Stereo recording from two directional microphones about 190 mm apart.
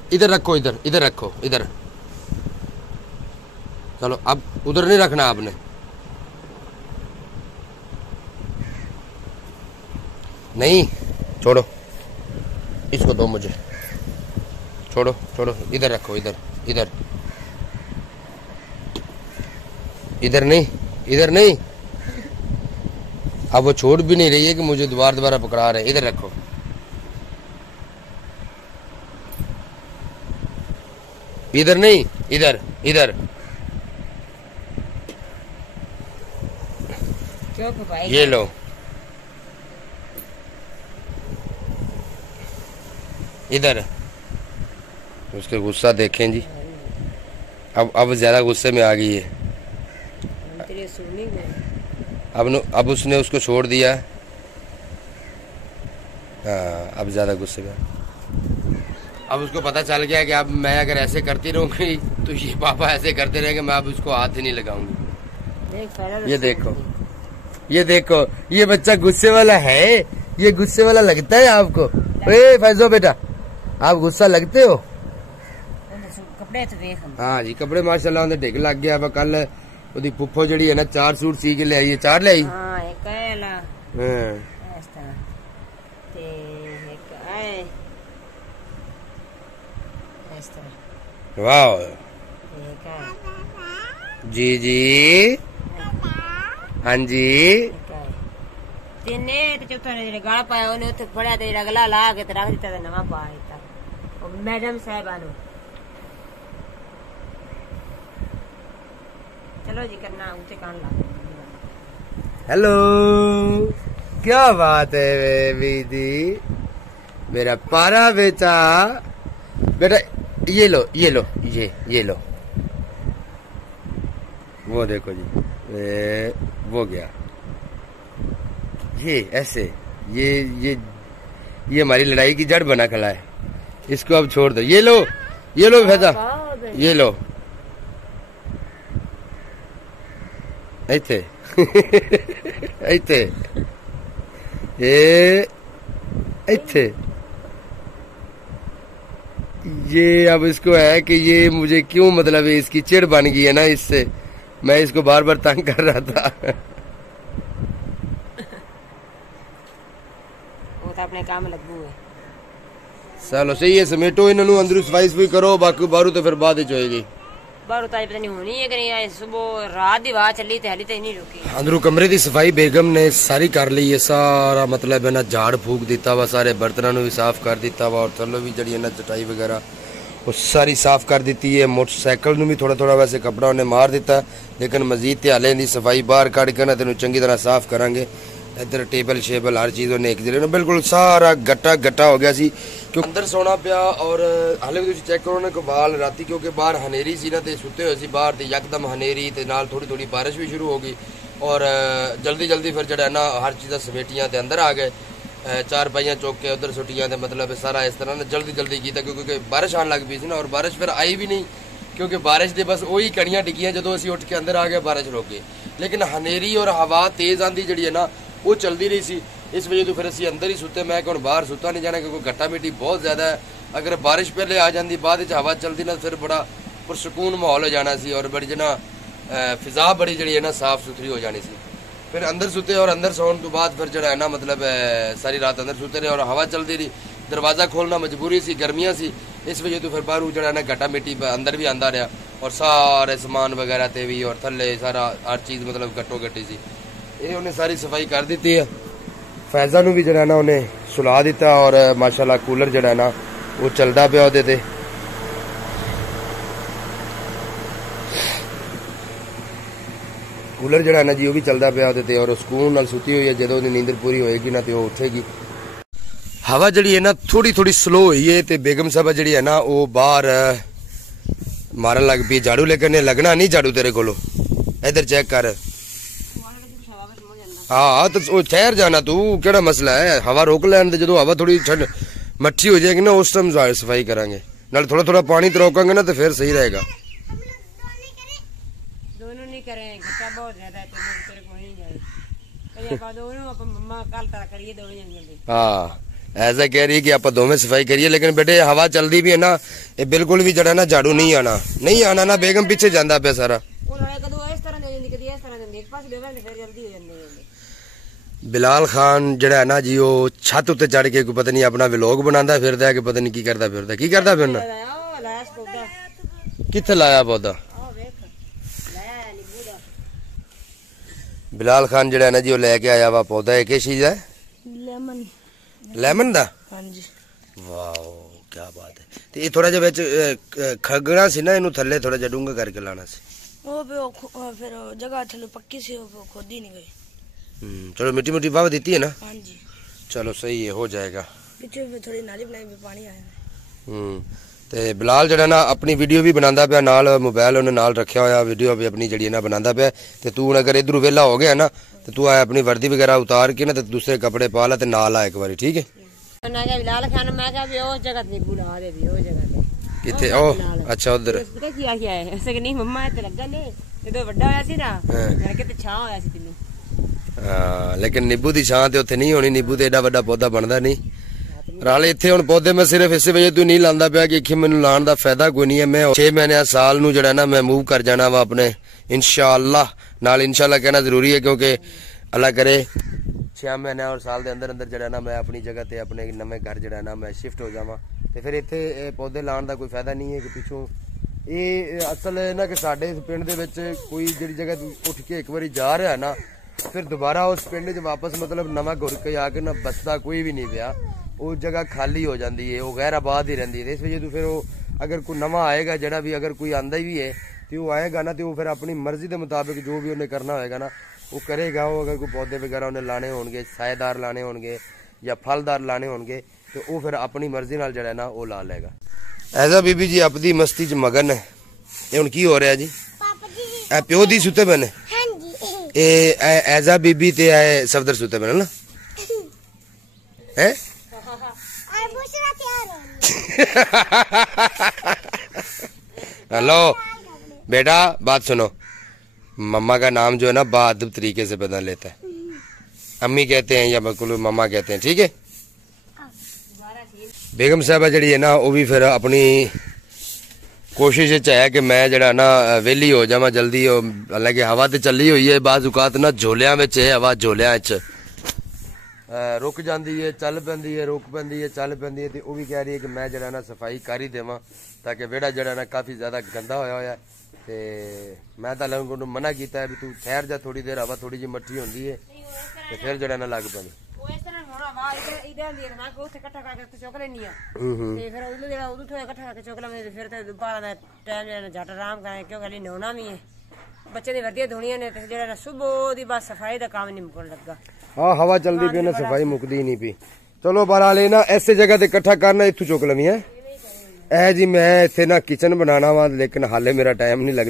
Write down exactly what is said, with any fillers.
इधर रखो, इधर इधर रखो, इधर। चलो अब उधर नहीं रखना आपने, नहीं छोड़ो, इसको दो मुझे, छोड़ो छोड़ो, इधर रखो, इधर इधर इधर नहीं, इधर नहीं। अब वो छोड़ भी नहीं रही है कि मुझे दोबारा दोबारा पकड़ा रहे। इधर रखो, इधर नहीं, इधर इधर। ये लो, इधर। उसके गुस्सा देखें जी, अब अब ज्यादा गुस्से में आ गई है। अब न, अब उसने उसको छोड़ दिया। हाँ अब ज्यादा गुस्से में। अब उसको पता चल गया कि अब मैं अगर ऐसे करती रहूंगी तो ये पापा ऐसे करते रहेंगे, मैं अब उसको हाथ ही नहीं लगाऊंगी। ये देखो, ये देखो, ये बच्चा गुस्से वाला है। ये गुस्से वाला लगता है आपको? ए फैजो बेटा, आप गुस्सा लगते हो? कपड़े तो देख। हाँ जी, कपड़े माशाल्लाह उन्हें ढिग लग गया। कल ਉਹਦੀ ਪੁੱਪੋ ਜਿਹੜੀ ਹੈ ਨਾ ਚਾਰ ਸੂਟ ਸੀ ਕੇ ਲਿਆਈ। ਚਾਰ ਲਿਆਈ? ਹਾਂ ਇੱਕ ਹੈ ਲਾ। ਹਾਂ ਇਸ ਤਰ੍ਹਾਂ ਤੇ ਇੱਕ ਹੈ ਇਸ ਤਰ੍ਹਾਂ। ਵਾਓ ਇੱਕ ਹੈ ਜੀ ਜੀ हाँ जी तिने ते चौथा ने गल पाया उन्हें उत्थे फड़िया ते अगला ला के ते रख दिता ते नवा पा दिता। मैडम साहबा नु चलो जी करना उसे कान ला। हेलो क्या बात है बेबी दी, मेरा पारा बेटा। बेटा ये लो ये लो ये ये लो। वो देखो जी ए, वो गया ये ऐसे। ये ये ये हमारी लड़ाई की जड़ बना खड़ा है। इसको अब छोड़ दो। ये लो ये लो फैजा ये लो। ऐसे ऐसे ये ऐसे। ये अब इसको है कि ये मुझे क्यों मतलब इसकी चिड़ बन गई है ना, इससे मैं इसको बार बार तंग कर रहा था। वो तो अपने काम लगू है। चलो सही है, समेटो इन्होंने अंदर सफाई सफाई करो, बाकी बारू तो फिर बाद ही होएगी। बारू तो पता नहीं होनी है कि नहीं है। सुबह रात दी बात चली हली तो नहीं रुकी। अंदरू कमरे की सफाई बेगम ने सारी कर ली है। सारा मतलब है ना झाड़ फूक दिता वा, सारे बर्तनों भी साफ कर दिता वा, और थल्लो भी जड़ी है ना चटाई वगैरह वो सारी साफ कर दी है। मोटरसाइकिल में भी थोड़ा थोड़ा वैसे कपड़ा उन्हें मार दिता, लेकिन मजीद ध्यान की सफाई बाहर कड़ के ना तेन चंगी तरह साफ करांगे। इधर टेबल शेबल हर चीज़ उन्हें एक जगह बिल्कुल सारा गट्टा गट्टा हो गया सी, क्योंकि अंदर सोना पिया। और हाले भी चेक करो ना कबाल राती, क्योंकि बाहर हनेरी सी ना तो सुते हुए बाहर तो यकदम हनेरी ते नाल थोड़ी थोड़ी बारिश भी शुरू हो गई, और जल्दी जल्दी फिर जड़ा ना हर चीज़ा समेटियां ते अंदर आ गए। चार पाइयां चौक के उधर सुटियां थे, मतलब सारा इस तरह ना जल्दी जल्दी किया, क्योंकि बारिश आने लग पी सी ना। और बारिश फिर आई भी नहीं, क्योंकि बारिश दे बस वही कड़ियां टिकियां जो असीं उठ के अंदर आ गए बारिश रुक गई। लेकिन हनेरी और हवा तेज आंधी जी है ना वो चलती रही सी, इस वजह तो फिर असीं अंदर ही सुते। मैं हुण बाहर सुता नहीं जाना, क्योंकि गट्टा मिट्टी बहुत ज़्यादा है। अगर बारिश पहले आ जाती बाद हवा चलती ना फिर बड़ा पुरसकून माहौल हो जाना सी, और बड़ी जना फिजा बड़ी जी है ना साफ सुथरी हो जानी सी। फिर अंदर सुते, और अंदर सोने तो बाद फिर जो है ना मतलब सारी रात अंदर सुते रहे, और हवा चलती रही। दरवाज़ा खोलना मजबूरी सी, गर्मियाँ सी, इस वजह तो फिर बाहर जो है ना गट्टा मिट्टी अंदर भी आंदा रहा, और सारे समान वगैरह ते भी और थले सारा हर चीज़ मतलब गट्टो गट्टी सी। ये उन्हें सारी सफाई कर दी है। फैज़ा नूं भी जिहड़ा ना उन्हें सुला दिता और माशाअल्लाह कूलर जिहड़ा ना वो चलदा पिया उहदे ते। कूलर जिहड़ा ना जी वो भी चलदा पिया उहदे ते और सुकून नाल सुती हुई है। जदों उहदी नींदर पूरी होएगी ना तो वो उठेगी। हवा जिहड़ी है ना थोड़ी थोड़ी स्लो हुई है तो बेगम साहब जिहड़ी है ना वो बाहर मारन लग पई झाड़ू, लेकिन लगना नहीं झाड़ू तेरे कोलों। इधर चेक कर। हाँ तो ठहर जाना तू, केड़ा मसला है। हवा रोक लैन दे, जो हवा थोड़ी ठंड मट्ठी हो जाएगी ना उस टाइम सफाई करांगे। नाल थोड़ा थोड़ा पानी तो रोकांगे ना तो फिर सही रहेगा। दोनों नहीं करेंगे, बहुत ज्यादा है तो तेरे को नहीं जाए। दोनों अपन मम्मा कल तक करिए दोनों जल्दी। हाँ ऐसा कह रही है कि आप दोवें सफाई करिए, लेकिन बेटे हवा चलती भी है ना, ये बिल्कुल भी जड़ा ना झाड़ू नहीं आना नहीं आना ना। बेगम पीछे जाता पे सारा। बिलाल खान जड़ा है ना जी वो छत उत्ते चढ़ के पता नहीं अपना व्लॉग बनाता फिरदा है कि पता नहीं की करता फिरदा की करता फिरना। किथे लाया पौधा? बिलाल खान जड़ा है ना जी वो लेके आया वा पौधा है, किस चीज है? लेमन। लेमन दा? हाँ जी। वाह क्या बात है। तो ये थोड़ा जिहा विच खगना सी ना, इनू थल्ले थोड़ा जिहा डूंगा करके लाना सी। ओ फिर जगह थल्ले पक्की सी, वो खोदी नहीं गई। हम्म चलो मिट्टी मिट्टी बाव देती है ना। हाँ जी चलो सही है, हो जाएगा। पीछे भी थोड़ी नाली बनाई भी पानी आया। हम्म ते बिलाल जड़ा ना अपनी वीडियो भी बनांदा पिया, नाल मोबाइल उन्हें नाल रखा होया, वीडियो भी अपनी जड़ी ना बनांदा पिया। ते तू अगर इधर वेला हो गया ना तो तू आया अपनी वर्दी वगैरह उतार के ना तो दूसरे कपड़े पा ला ते नाल आ एक बारी, ठीक है? मैं क्या बिलाल खान मैं क्या भी उस जगह ते बुला दे भी उस जगह ते किथे ओ अच्छा उधर पता क्या क्या है ऐसे कि नहीं मम्मा ते लगा ने जदों बड़ा होया सी ना मैं कि ते छां होया सी तैनू। हां लेकिन नींबू दी छां ते उत्थे नहीं होनी, नींबू ते एडा बड़ा पौधा बनदा नहीं। राले इत्थे हुण पौधे मैं सिर्फ इस वजह तो नहीं लांदा पिया कि कि मैनू लाण दा फायदा कोई नहीं है। मैं छह महीने साल नू जड़ा ना मैं मूव कर जाना वा अपने इंशाअल्लाह। नाल इंशाअल्लाह कहना जरूरी है क्योंकि अल्लाह करे छह महीने और साल के अंदर अंदर जड़ा ना मैं अपनी जगह ते अपने नवे घर जड़ा ना मैं शिफ्ट हो जावा। तो फिर इत्थे पौधे लाने का कोई फायदा नहीं है कि पिछों ये असल है ना कि साडे पिंड दे विच कोई जिहड़ी जगह उठ के एक बारी जा रहा ना फिर दोबारा उस पिंड च वापस मतलब नवा घुर के आके ना बसदा कोई भी नहीं पिया, वो जगह खाली हो जाती है, वो गैर आबाद ही रहिंदी है। इस वजह तो फिर वो अगर कोई नवा आएगा जड़ा भी अगर कोई आंदा भी है तो वो आएगा ना तो वो फिर अपनी मर्जी के मुताबिक जो भी उन्हें करना होएगा ना वो करेगा। वो अगर कोई पौधे वगैरह उन्हें लाने होंगे, सायेदार लाने होंगे या फलदार लाने होंगे तो वो फिर अपनी मर्जी नाल जड़ा ना वो ला लेगा। ऐसा बीबी जी अपनी मस्ती च मगन है। ये हुण की हो रहा जी? ए प्यो दी सुते बने ए ऐजा बीबी ते ए सफदर सुते बने ना हैं हेलो बेटा बात सुनो, मम्मा का नाम जो है ना बाअदब तरीके से बदल लेता है। अम्मी कहते हैं या बिल्कुल मम्मा कहते हैं, ठीक है? बेगम साहबा जड़ी है ना वो भी फिर अपनी कोशिश है कि मैं जड़ा ना वेली हो जावा जल्दी। हालांकि हवा तो चली हुई है, बाज़ औकात ना झोलिया में है हवा, झोलिया रुक जाती है चल पैंदी है, रुक पैंदी है चल पैंदी है। तो वो भी कह रही है कि मैं जड़ा ना सफाई कर ही देवां ताकि वेड़ा जड़ा ना काफ़ी ज़्यादा गंदा होया होया। ते मैं तो लोगों को मना किया है भी तू ठहर जा थोड़ी देर, हवा थोड़ी जी मट्ठी होंदी है तो फिर जड़ा ना लग पैंदी। बच्चे दी वर्दियां धोनियां ने ते जेड़ा सुबह दी बस सफाई दा काम नहीं मुकन लगा। हां हवा चलदी पई ना सफाई मुकदी नहीं पई। चलो बहरहाल ना ऐसे जगह ते इकट्ठा करना इत्थू चुक लवी है। ए जी मैं इत्थे ना किचन बनाना वा लेकिन हाले मेरा टाइम नहीं लगदा।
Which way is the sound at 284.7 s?
10° left (ahead or behind).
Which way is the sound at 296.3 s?
5° right (ahead or behind).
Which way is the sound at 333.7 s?
30° left (ahead or behind).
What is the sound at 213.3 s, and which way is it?
A man's voice, centre (ahead or behind).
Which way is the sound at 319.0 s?
45° right (ahead or behind).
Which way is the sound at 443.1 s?
Centre (ahead or behind).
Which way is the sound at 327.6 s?
5° right (ahead or behind).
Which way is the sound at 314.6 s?
45° left (ahead or behind).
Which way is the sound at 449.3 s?
Centre (ahead or behind).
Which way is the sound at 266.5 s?
5° right (ahead or behind).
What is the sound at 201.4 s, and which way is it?
A man's voice, centre (ahead or behind).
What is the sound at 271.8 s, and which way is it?
A man's voice, 5° right (ahead or behind).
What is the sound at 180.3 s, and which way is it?
A man's voice, 15° right (ahead or behind).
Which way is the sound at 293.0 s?
15° left (ahead or behind).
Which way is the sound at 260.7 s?
15° left (ahead or behind).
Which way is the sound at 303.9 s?
15° left (ahead or behind).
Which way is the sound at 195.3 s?
15° right (ahead or behind).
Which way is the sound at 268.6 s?
Centre (ahead or behind).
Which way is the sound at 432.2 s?
35° left (ahead or behind).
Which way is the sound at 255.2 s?
Centre (ahead or behind).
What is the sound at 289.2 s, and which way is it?
Speech, 5° left (ahead or behind).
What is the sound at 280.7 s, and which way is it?
A man's voice, 15° left (ahead or behind).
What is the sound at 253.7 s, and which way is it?
A man's voice, 10° left (ahead or behind).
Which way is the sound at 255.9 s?
Centre (ahead or behind).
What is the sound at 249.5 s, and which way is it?
A man's voice, 15° left (ahead or behind).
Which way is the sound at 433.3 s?
Centre (ahead or behind).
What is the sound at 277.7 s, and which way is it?
A man's voice, centre (ahead or behind).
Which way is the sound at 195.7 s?
Centre (ahead or behind).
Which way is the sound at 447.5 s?
5° right (ahead or behind).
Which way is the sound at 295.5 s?
15° left (ahead or behind).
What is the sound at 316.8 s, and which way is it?
Speech, 25° left (ahead or behind).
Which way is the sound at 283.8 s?
10° left (ahead or behind).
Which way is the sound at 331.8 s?
5° left (ahead or behind).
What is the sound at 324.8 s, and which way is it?
Speech, 20° left (ahead or behind).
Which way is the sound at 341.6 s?
60° left (ahead or behind).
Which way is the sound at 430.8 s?
60° left (ahead or behind).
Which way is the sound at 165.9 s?
Centre (ahead or behind).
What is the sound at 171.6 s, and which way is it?
Speech, 5° right (ahead or behind).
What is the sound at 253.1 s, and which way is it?
Bee, centre (ahead or behind).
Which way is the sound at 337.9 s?
Centre (ahead or behind).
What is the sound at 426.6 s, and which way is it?
A man's voice, centre (ahead or behind).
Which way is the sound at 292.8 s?
Centre (ahead or behind).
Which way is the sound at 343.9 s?
Centre (ahead or behind).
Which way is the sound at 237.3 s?
Centre (ahead or behind).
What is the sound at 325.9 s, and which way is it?
A man's voice, 5° right (ahead or behind).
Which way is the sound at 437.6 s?
Centre (ahead or behind).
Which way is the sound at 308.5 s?
5° right (ahead or behind).